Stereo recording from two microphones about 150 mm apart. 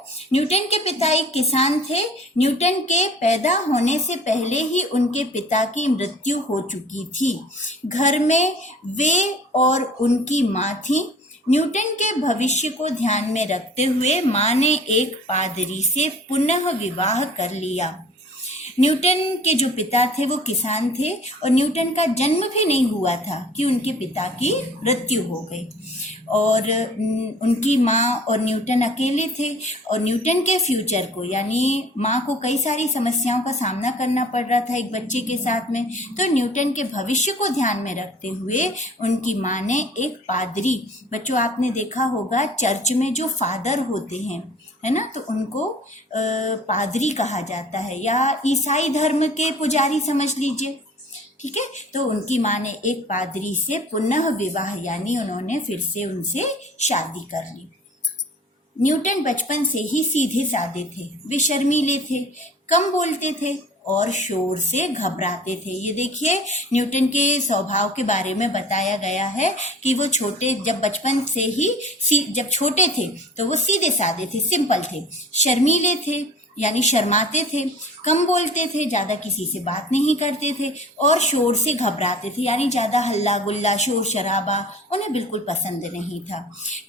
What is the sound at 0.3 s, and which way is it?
A woman's voice, 45° left (ahead or behind).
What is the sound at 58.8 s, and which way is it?
A woman's voice, 55° left (ahead or behind).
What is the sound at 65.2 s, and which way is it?
A woman's voice, 55° left (ahead or behind).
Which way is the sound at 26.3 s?
50° left (ahead or behind).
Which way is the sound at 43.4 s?
50° left (ahead or behind).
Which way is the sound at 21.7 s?
45° left (ahead or behind).